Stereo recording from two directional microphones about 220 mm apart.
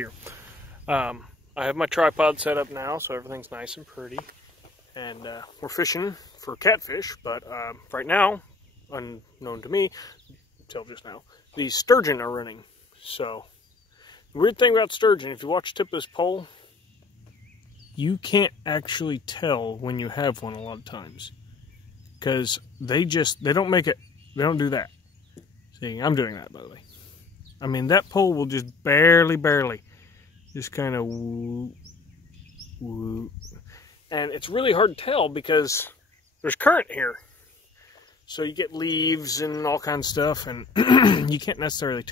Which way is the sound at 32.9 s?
15° left (ahead or behind).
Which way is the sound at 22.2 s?
20° left (ahead or behind).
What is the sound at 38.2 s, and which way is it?
Speech, 20° left (ahead or behind).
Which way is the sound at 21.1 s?
20° left (ahead or behind).